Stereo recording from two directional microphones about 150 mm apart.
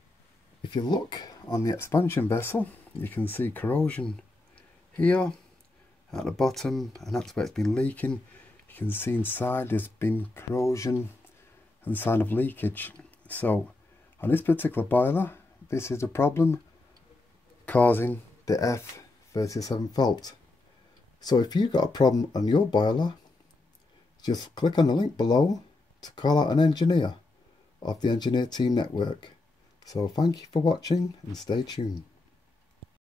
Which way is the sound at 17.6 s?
10° left (ahead or behind).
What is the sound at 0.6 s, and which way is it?
Speech, 35° left (ahead or behind).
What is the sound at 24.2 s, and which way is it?
Speech, 30° left (ahead or behind).